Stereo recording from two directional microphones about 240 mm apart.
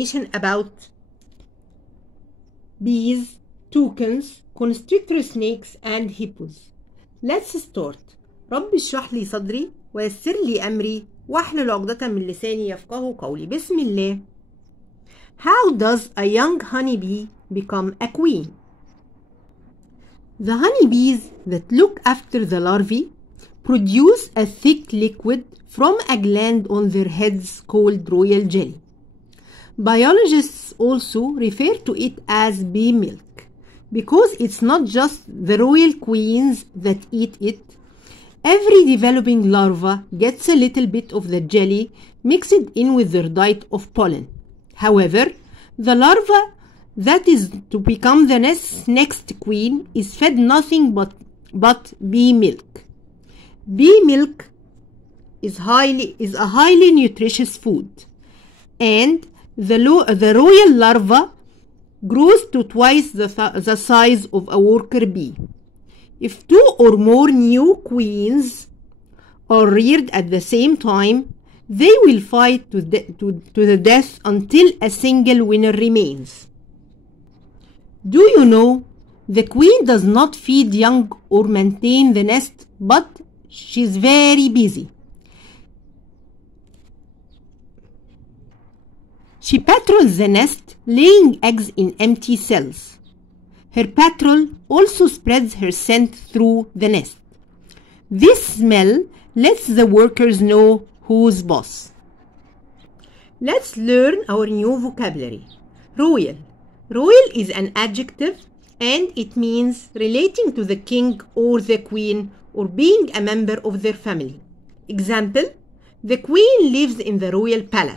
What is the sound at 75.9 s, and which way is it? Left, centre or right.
Speech, centre.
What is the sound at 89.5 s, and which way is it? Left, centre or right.
Speech, left.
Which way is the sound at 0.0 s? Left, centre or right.
Centre.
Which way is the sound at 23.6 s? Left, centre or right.
Centre.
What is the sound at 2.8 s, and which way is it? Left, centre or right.
A woman's voice, left.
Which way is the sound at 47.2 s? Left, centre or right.
Left.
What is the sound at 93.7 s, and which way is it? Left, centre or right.
A woman's voice, left.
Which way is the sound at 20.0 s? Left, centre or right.
Centre.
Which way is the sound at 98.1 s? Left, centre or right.
Left.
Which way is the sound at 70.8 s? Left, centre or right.
Left.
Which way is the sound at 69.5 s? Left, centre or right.
Left.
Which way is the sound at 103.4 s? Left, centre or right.
Centre.